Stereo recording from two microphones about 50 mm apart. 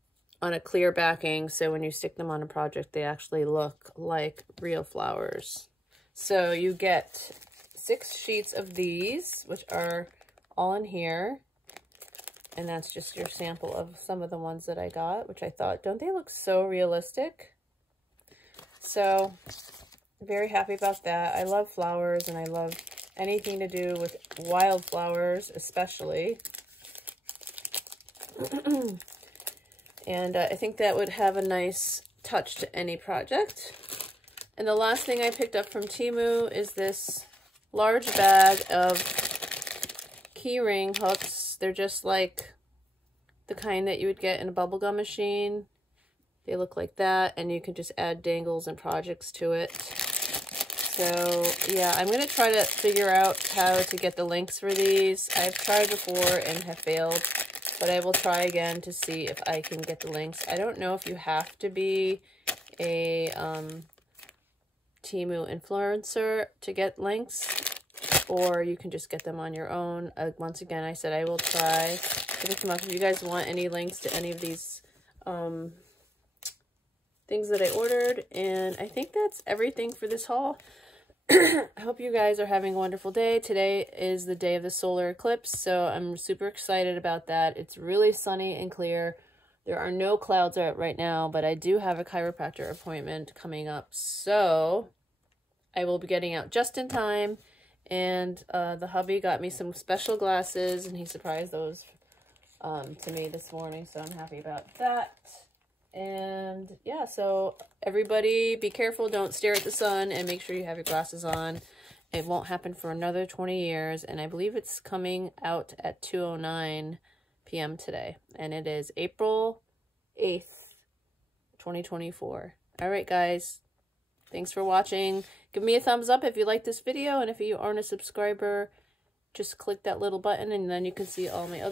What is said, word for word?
on a clear backing, so when you stick them on a project, they actually look like real flowers. So you get six sheets of these, which are all in here. And that's just your sample of some of the ones that I got, which I thought, don't they look so realistic? So very happy about that. I love flowers, and I love anything to do with wildflowers, especially. And uh, I think that would have a nice touch to any project. And the last thing I picked up from Temu is this large bag of keyring hooks. They're just like the kind that you would get in a bubblegum machine. They look like that, and you can just add dangles and projects to it. So yeah, I'm going to try to figure out how to get the links for these. I've tried before and have failed, but I will try again to see if I can get the links. I don't know if you have to be a um, Temu influencer to get links, or you can just get them on your own. Uh, once again, I said I will try to pick them up. If you guys want any links to any of these um, things that I ordered. And I think that's everything for this haul. I hope you guys are having a wonderful day. Today is the day of the solar eclipse, so I'm super excited about that. It's really sunny and clear. There are no clouds out right now, but I do have a chiropractor appointment coming up, so I will be getting out just in time. And uh, the hubby got me some special glasses, and he surprised those um, to me this morning, so I'm happy about that. And yeah, so everybody be careful, don't stare at the sun, and make sure you have your glasses on. It won't happen for another twenty years, and I believe it's coming out at two oh nine p m today, and it is April eighth, twenty twenty-four. All right, guys, thanks for watching. Give me a thumbs up if you like this video, and if you aren't a subscriber, just click that little button, and then you can see all my other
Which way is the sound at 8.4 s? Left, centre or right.
Right.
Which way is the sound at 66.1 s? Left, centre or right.
Centre.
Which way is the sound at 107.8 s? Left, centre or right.
Right.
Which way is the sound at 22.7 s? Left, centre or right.
Right.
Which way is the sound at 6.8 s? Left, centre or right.
Right.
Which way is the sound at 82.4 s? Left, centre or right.
Centre.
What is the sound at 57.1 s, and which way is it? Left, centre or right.
Crumpling, left.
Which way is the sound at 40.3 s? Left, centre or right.
Centre.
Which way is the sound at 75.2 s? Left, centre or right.
Left.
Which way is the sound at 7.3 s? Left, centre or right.
Right.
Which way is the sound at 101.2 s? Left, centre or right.
Right.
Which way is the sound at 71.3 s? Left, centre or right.
Centre.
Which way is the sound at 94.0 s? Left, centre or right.
Centre.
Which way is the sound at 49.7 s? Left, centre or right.
Centre.